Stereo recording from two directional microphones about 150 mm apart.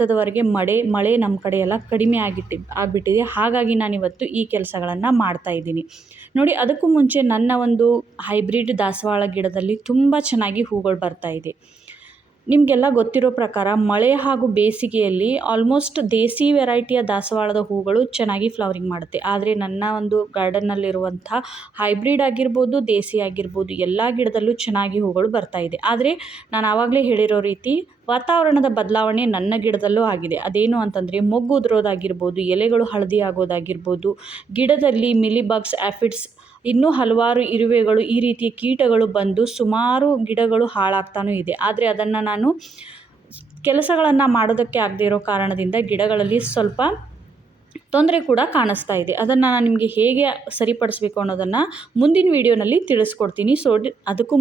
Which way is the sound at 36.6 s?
10° right (ahead or behind).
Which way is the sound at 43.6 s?
10° right (ahead or behind).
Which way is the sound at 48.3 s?
10° right (ahead or behind).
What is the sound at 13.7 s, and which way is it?
A woman's voice, 5° right (ahead or behind).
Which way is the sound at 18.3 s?
10° right (ahead or behind).